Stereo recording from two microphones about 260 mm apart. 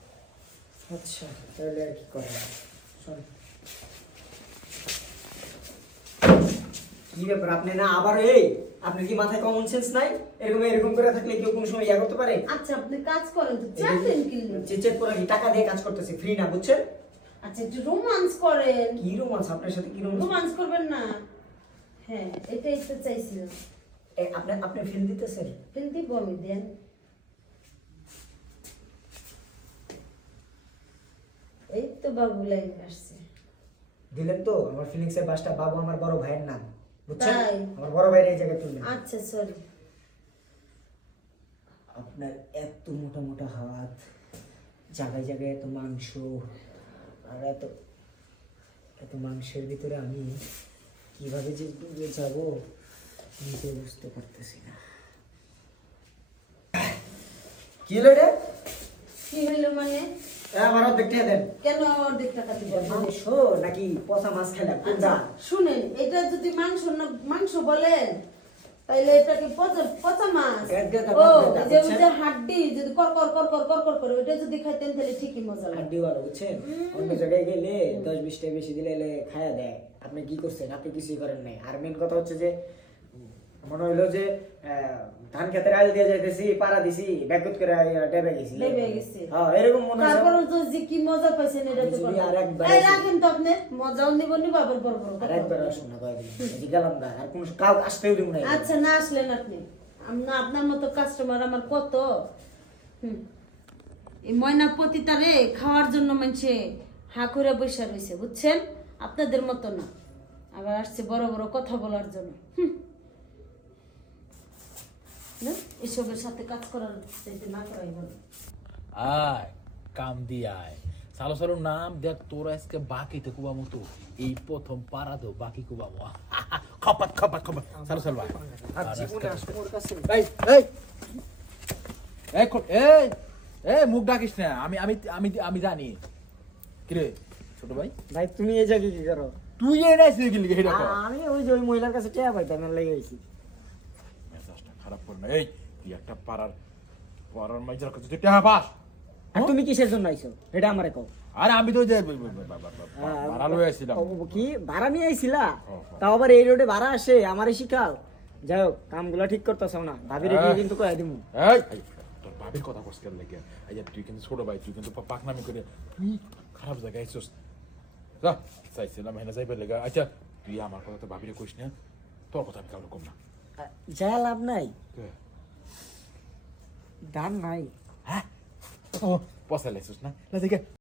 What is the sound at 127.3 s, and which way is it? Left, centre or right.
A man's voice, centre.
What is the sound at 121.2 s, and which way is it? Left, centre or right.
Speech, left.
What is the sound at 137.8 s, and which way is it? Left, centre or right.
Speech, centre.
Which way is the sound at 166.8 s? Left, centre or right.
Centre.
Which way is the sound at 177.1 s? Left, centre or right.
Centre.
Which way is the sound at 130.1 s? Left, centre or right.
Centre.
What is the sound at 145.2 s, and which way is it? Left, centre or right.
A man's voice, centre.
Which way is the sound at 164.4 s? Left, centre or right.
Centre.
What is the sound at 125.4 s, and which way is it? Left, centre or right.
Speech, left.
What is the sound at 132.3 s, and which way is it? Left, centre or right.
A man's voice, centre.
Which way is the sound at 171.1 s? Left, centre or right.
Centre.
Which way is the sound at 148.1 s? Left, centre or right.
Centre.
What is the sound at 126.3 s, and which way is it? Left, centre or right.
Chuckle, centre.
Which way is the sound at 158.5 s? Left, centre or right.
Centre.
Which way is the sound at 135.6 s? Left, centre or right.
Centre.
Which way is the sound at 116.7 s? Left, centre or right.
Centre.